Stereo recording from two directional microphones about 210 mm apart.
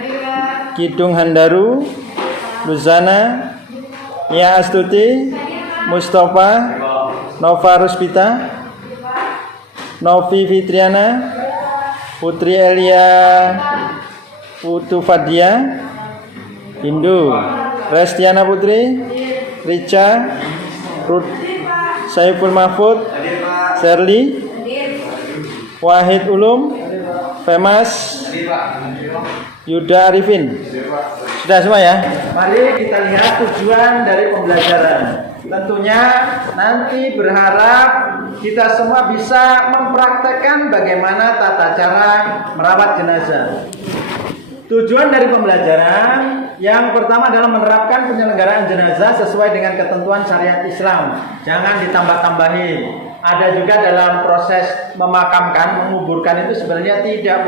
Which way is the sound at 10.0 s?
25° right (ahead or behind).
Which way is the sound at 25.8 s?
30° right (ahead or behind).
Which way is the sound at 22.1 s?
25° right (ahead or behind).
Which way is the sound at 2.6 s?
25° right (ahead or behind).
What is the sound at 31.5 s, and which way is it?
Speech, 20° right (ahead or behind).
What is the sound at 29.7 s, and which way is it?
Speech, 25° right (ahead or behind).